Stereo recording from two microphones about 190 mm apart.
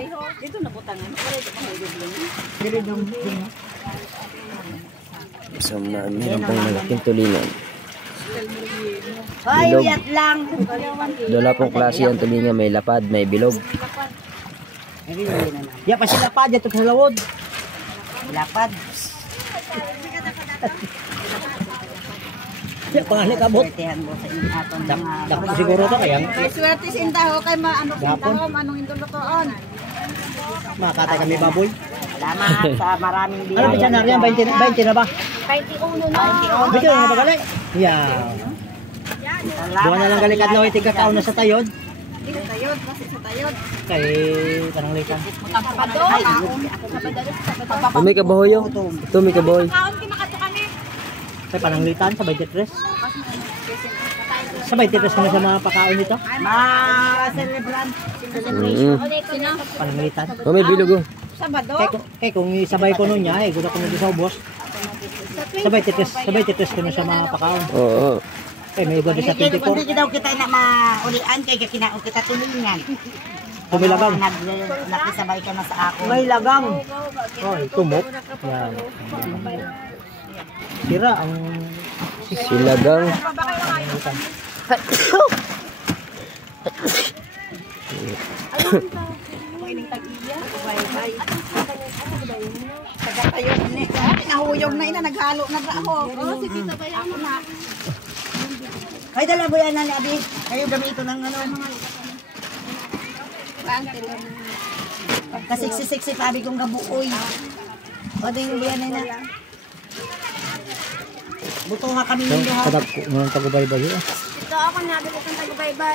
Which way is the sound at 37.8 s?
45° right (ahead or behind).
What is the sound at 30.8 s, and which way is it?
Speech, 55° right (ahead or behind).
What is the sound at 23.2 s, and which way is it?
Speech, 50° right (ahead or behind).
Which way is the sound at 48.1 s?
20° right (ahead or behind).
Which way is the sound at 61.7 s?
45° right (ahead or behind).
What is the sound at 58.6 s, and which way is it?
Speech, 20° right (ahead or behind).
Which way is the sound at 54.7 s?
45° right (ahead or behind).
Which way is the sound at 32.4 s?
25° right (ahead or behind).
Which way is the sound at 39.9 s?
50° right (ahead or behind).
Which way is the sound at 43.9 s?
50° right (ahead or behind).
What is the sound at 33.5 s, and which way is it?
Speech, 45° right (ahead or behind).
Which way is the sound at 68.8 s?
40° right (ahead or behind).